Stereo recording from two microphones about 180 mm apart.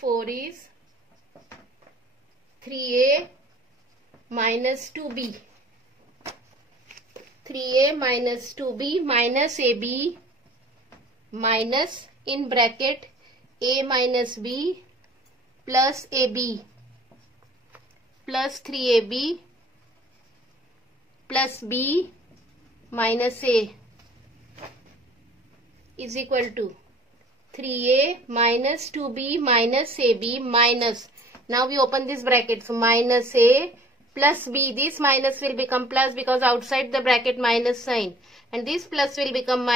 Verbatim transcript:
four is three a minus two b. three a minus two b minus ab minus in bracket a minus b plus ab plus three a b plus b minus a is equal to three a minus two b minus ab minus, now we open this bracket, so minus a plus b, this minus will become plus because outside the bracket minus sign, and this plus will become minus.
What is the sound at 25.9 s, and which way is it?
A woman's voice, 40° right (ahead or behind).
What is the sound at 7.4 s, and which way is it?
Speech, 20° right (ahead or behind).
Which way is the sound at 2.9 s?
45° right (ahead or behind).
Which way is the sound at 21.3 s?
10° left (ahead or behind).